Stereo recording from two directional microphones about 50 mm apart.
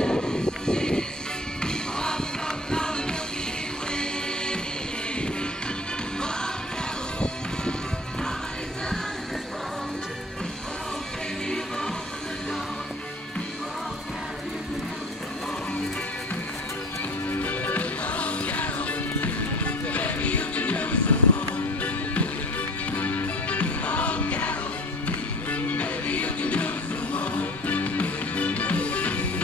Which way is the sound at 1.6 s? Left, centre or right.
Centre.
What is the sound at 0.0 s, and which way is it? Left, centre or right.
Vehicle, centre.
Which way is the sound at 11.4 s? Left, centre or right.
Centre.